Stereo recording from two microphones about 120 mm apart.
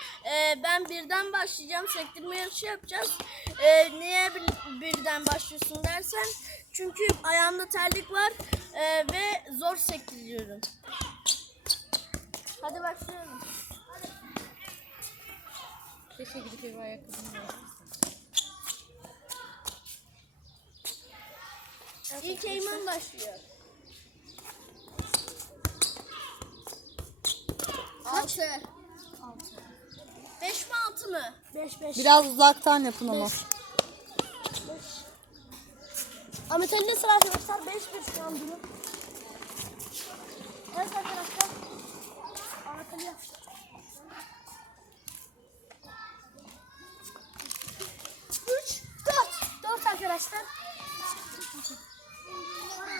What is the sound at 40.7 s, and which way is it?
Speech, 10° right (ahead or behind).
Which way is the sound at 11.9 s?
20° left (ahead or behind).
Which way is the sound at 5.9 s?
20° right (ahead or behind).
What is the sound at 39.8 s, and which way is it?
Dog, centre (ahead or behind).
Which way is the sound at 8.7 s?
5° right (ahead or behind).